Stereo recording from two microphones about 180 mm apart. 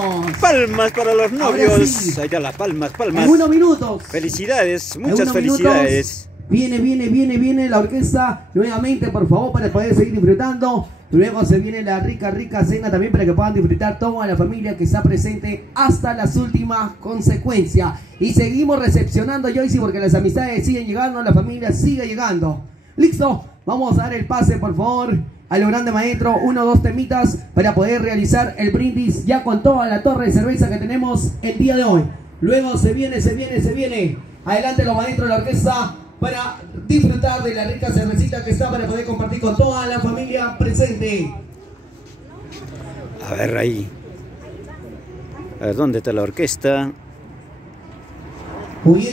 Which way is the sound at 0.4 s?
5° left (ahead or behind).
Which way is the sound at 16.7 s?
20° right (ahead or behind).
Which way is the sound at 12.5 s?
20° right (ahead or behind).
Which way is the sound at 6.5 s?
15° right (ahead or behind).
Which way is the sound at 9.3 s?
15° right (ahead or behind).